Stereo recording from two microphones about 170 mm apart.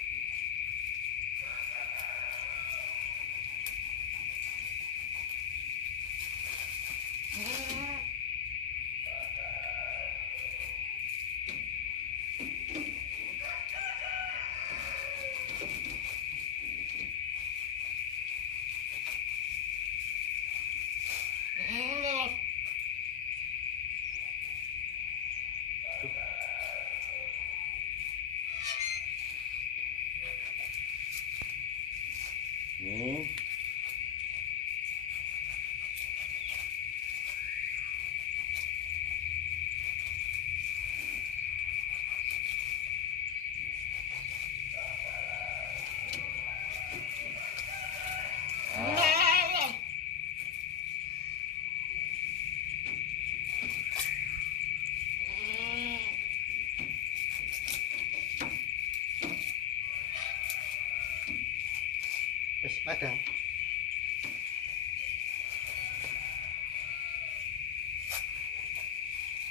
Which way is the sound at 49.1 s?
65° right (ahead or behind).